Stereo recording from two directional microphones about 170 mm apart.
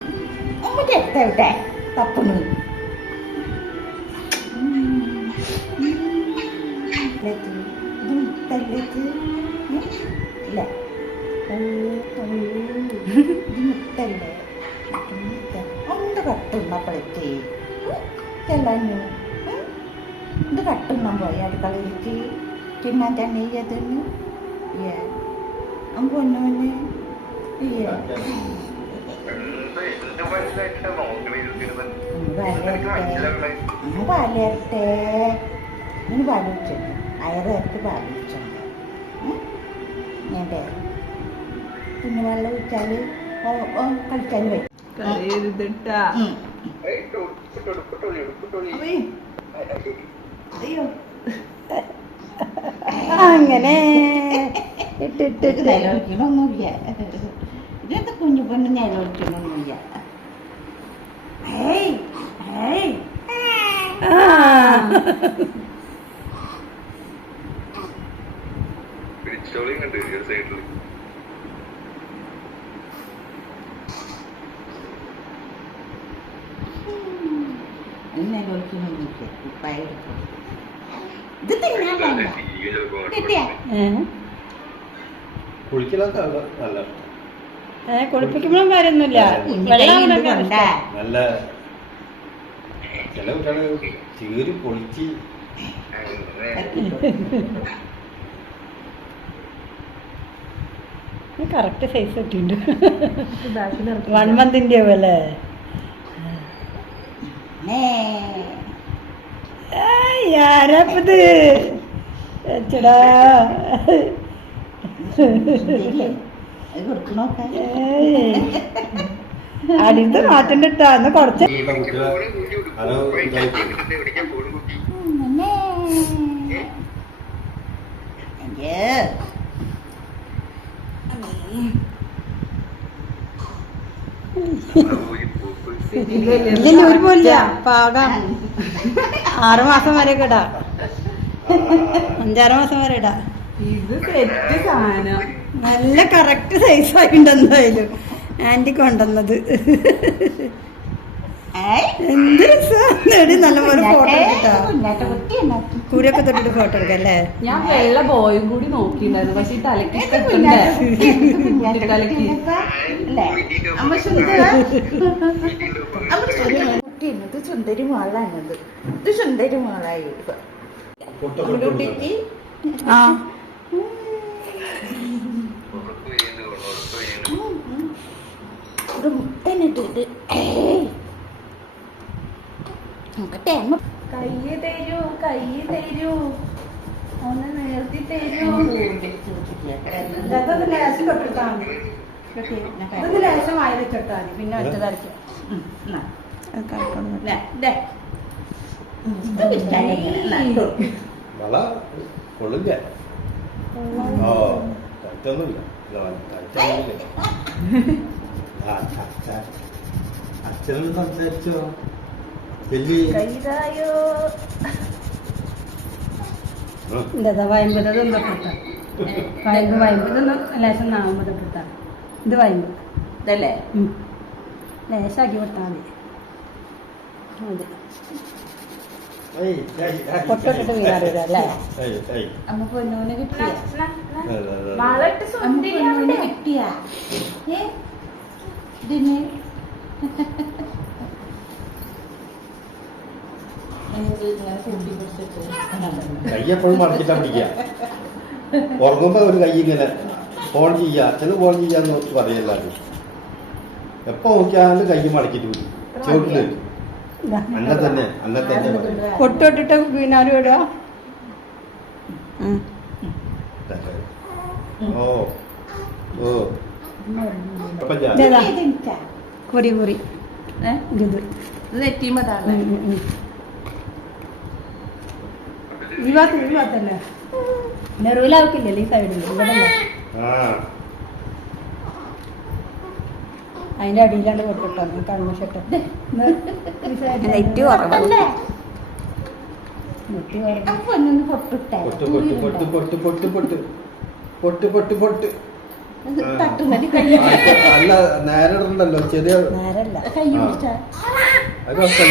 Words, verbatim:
అమ్మకి ఎక్కుతావిట తప్పును ముట్టలేదు ఇలా ముట్టలే అంత కట్టున్నప్పటికి తెల్లని ഇത് കട്ടുന്നാൻ പോയി അടുക്കളയിലേക്ക് തിന്നാൻ തന്നെ ചെയ്തന്ന് അമ്മ പൊന്നോന്ന് അമ്മ പാലരട്ടെ ഇനി പാല് വെച്ചിട്ട് അയറത്ത് പാല് വെച്ചിട്ടുണ്ട് ഞാൻ പിന്നെ വെള്ളം ഒഴിച്ചാൽ കളിച്ചാൽ വരും അങ്ങനെ ഇട്ടിട്ട് നിലവിളിക്കണമൊന്നുമില്ല ഇതൊക്കെ കുഞ്ഞു പെണ്ണ് നിലവിളിക്കണമൊന്നുമില്ല നിലവിളിക്കണമൊന്നുമില്ല ഉപ്പായെടുക്കും ഇത് തിന്നാൻ കുളിപ്പിക്കുമ്പോഴും വരുന്നില്ല നല്ല ചില കുട്ടികള് ചീറി പൊളിച്ച് കറക്റ്റ് സൈസ് കിട്ടിയിട്ടുണ്ട് വൺ മന്തിന്റെ പോലെ ആരാപ്പത് ചേടാ അടിയത്തെ മാറ്റണ്ട ഇട്ടാ എന്ന് കുറച്ച് ഒരു പോലില്ല പാകാം ആറു മാസം വരെ ഇടാ അഞ്ചാറ് മാസം വരെ ഇടാ ഇത് സെറ്റ് സാധനം നല്ല കറക്റ്റ് സൈസ് ആയിട്ടുണ്ട് എന്തായാലും ആന്റി കൊണ്ടുവന്നത് എന്ത് രസമാണ് നല്ലപോലെ ഫോട്ടോ എടുക്കട്ടാ കൂരൊക്കെ തൊട്ടിട്ട് ഫോട്ടോ എടുക്കാം അല്ലേ ഞാൻ വെള്ള ബോയും കൂടി നോക്കിണ്ടായിരുന്നു പക്ഷെ ഈ തലക്ക് സുന്ദരി മോളാണത് ഇത് സുന്ദരി മോളായി കുട്ടിക്ക് ആ ഒരു മുട്ടനിട്ടിട്ട് നോക്കട്ടെ. കയ്യ് തരൂ കയ്യ് തരൂ ഒന്ന് നിർത്തി തരൂ. അതൊന്ന് ലേശം തൊട്ടിട്ടാ മതി, അതൊന്ന് ലേശം വായിൽ വെച്ചിട്ടാ മതി, പിന്നെ ഒറ്റ തരയ്ക്കാം. അച്ഛനും സംസാരിച്ചോ? എന്താ വയമ്പത് ബന്ധപ്പെട്ട വയമ്പ് വയമ്പതൊന്നും ലേശം നാവും ബന്ധപ്പെട്ട ഇത് വയമ്പ് ഇതല്ലേ ലേശാക്കി വിട്ടാൽ മതി. പൊട്ടോട്ടിട്ട് വീണാറില്ലേ അമ്മ പൊന്നൂന് കിട്ടിയ പൊന്നൂന് കിട്ടിയ ഇതിന് കയ്യെപ്പോഴും മടക്കിട്ടാ പിടിക്കുക. ഉറങ്ങുമ്പോ ഒരു കൈ ഇങ്ങനെ ഫോൺ ചെയ്യാ, അച്ഛന് ഫോൺ ചെയ്യാന്ന് പറയല്ലാരും. എപ്പോ നോക്കിയാലും കൈ മടക്കിട്ട് പിടിക്കും. ചോട്ടില് അന്നെ തന്നെ അന്നെ തന്നെ പൊട്ടോട്ടിട്ട് വീണാരും ഇടാ. ഓ ഓ കുറി കുറി നെറ്റിമതാണ് ഈ ഭാഗത്ത് ഈ ഭാഗത്തല്ലേ നെറുവിലാവക്കില്ലല്ലോ ഈ സൈഡിൽ ഇവിടെ അതിന്റെ അടിയിലാണ്ട് പൊട്ടിട്ടോ കൺമഷട്ടോ നെറ്റ് കുറവല്ലേ നെറ്റ് കുറവൊന്നും പൊട്ടിട്ടെ പൊട്ട് പൊട്ട് പൊട്ട് തട്ടുമതി അല്ല നേരണ്ടല്ലോ ചെറിയ നേരല്ല കൈ പിടിച്ചാ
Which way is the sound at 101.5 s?
40° right (ahead or behind).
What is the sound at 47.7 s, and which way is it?
Speech, 30° right (ahead or behind).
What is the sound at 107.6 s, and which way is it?
Speech, 15° left (ahead or behind).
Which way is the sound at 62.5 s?
15° left (ahead or behind).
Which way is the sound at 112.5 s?
40° right (ahead or behind).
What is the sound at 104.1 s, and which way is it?
A man's voice, 45° right (ahead or behind).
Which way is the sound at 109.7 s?
40° right (ahead or behind).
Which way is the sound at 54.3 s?
35° left (ahead or behind).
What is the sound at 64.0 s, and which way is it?
Laughter, 50° right (ahead or behind).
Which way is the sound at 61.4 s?
15° left (ahead or behind).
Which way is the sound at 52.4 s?
20° right (ahead or behind).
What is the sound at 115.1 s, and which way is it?
Speech, 35° right (ahead or behind).